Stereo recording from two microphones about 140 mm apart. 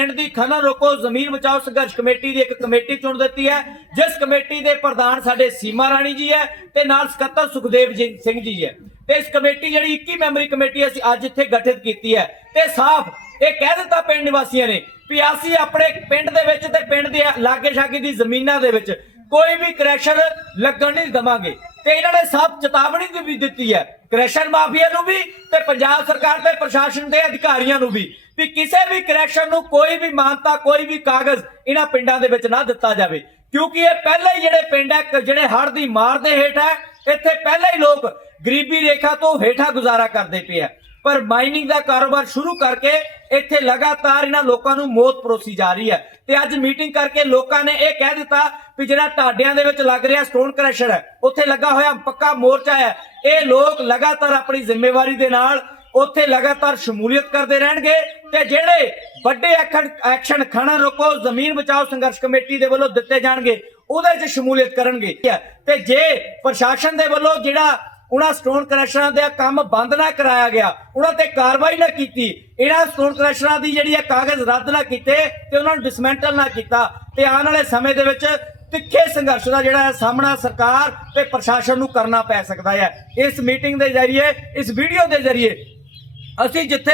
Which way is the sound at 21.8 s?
35° right (ahead or behind).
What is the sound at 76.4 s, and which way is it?
A man's voice, 30° right (ahead or behind).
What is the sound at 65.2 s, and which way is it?
A man's voice, 25° right (ahead or behind).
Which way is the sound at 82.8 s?
15° right (ahead or behind).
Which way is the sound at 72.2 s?
20° right (ahead or behind).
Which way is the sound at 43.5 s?
40° right (ahead or behind).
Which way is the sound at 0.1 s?
45° right (ahead or behind).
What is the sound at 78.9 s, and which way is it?
A man's voice, 20° right (ahead or behind).